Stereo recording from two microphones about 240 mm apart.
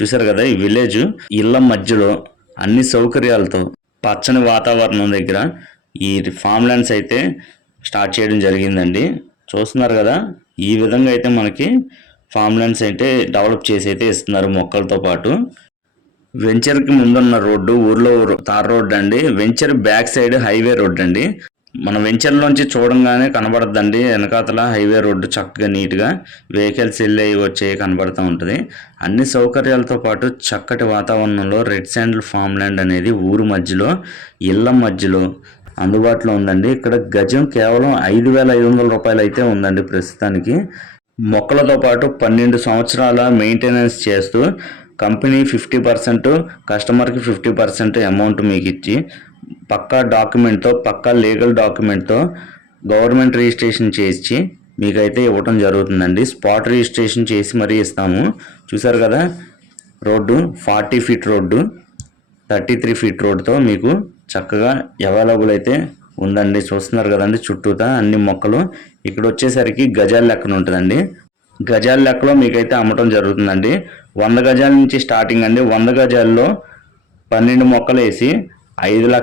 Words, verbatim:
చూసారు కదా, ఈ విలేజ్ ఇళ్ల మధ్యలో అన్ని సౌకర్యాలతో పచ్చని వాతావరణం దగ్గర ఈ ఫామ్ ల్యాండ్స్ అయితే స్టార్ట్ చేయడం జరిగిందండి. చూస్తున్నారు కదా, ఈ విధంగా అయితే మనకి ఫామ్ ల్యాండ్స్ అయితే డెవలప్ చేసి అయితే ఇస్తున్నారు మొక్కలతో పాటు. వెంచర్కి ముందున్న రోడ్డు ఊర్లో తార్ రోడ్డు అండి. Venture back side highway road అండి. మన వెంచర్లోంచి చూడంగానే కనబడద్దండి వెనకాతల హైవే రోడ్డు చక్కగా నీట్గా వెహికల్స్ వెళ్ళి వచ్చే కనబడుతూ ఉంటుంది. అన్ని సౌకర్యాలతో పాటు చక్కటి వాతావరణంలో రెడ్ శాండిల్ ఫామ్ ల్యాండ్ అనేది ఊరు మధ్యలో ఇళ్ల మధ్యలో అందుబాటులో ఉందండి. ఇక్కడ గజం కేవలం ఐదు వేల ఐదు వందల రూపాయలు అయితే ఉందండి ప్రస్తుతానికి. మొక్కలతో పాటు పన్నెండు సంవత్సరాల మెయింటెనెన్స్ చేస్తూ కంపెనీ ఫిఫ్టీ పర్సెంట్ కస్టమర్కి ఫిఫ్టీ పర్సెంట్ అమౌంట్ మీకు ఇచ్చి పక్కా డాక్యుమెంట్తో పక్కా లీగల్ డాక్యుమెంట్తో గవర్నమెంట్ రిజిస్ట్రేషన్ చేసి మీకైతే ఇవ్వటం జరుగుతుందండి. స్పాట్ రిజిస్ట్రేషన్ చేసి మరీ ఇస్తాము. చూసారు కదా, road forty feet road thirty three feet రోడ్డుతో మీకు చక్కగా అవైలబుల్ అయితే ఉందండి. చూస్తున్నారు కదండి చుట్టూతా అన్ని మొక్కలు. ఇక్కడ వచ్చేసరికి గజాల లెక్కన ఉంటుందండి. గజాల లెక్కలో మీకైతే అమ్మటం జరుగుతుందండి. వంద గజాల నుంచి స్టార్టింగ్ అండి. వంద గజాల్లో పన్నెండు మొక్కలు వేసి ఐదు లక్షలు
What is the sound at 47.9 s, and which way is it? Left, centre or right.
Speech, left.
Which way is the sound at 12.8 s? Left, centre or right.
Left.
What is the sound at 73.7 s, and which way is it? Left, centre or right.
Speech, left.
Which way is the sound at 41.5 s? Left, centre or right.
Left.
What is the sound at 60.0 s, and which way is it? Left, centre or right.
Speech, left.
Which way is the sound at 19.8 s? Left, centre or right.
Left.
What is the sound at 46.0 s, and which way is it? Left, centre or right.
A man's voice, left.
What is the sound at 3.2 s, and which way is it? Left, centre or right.
A man's voice, left.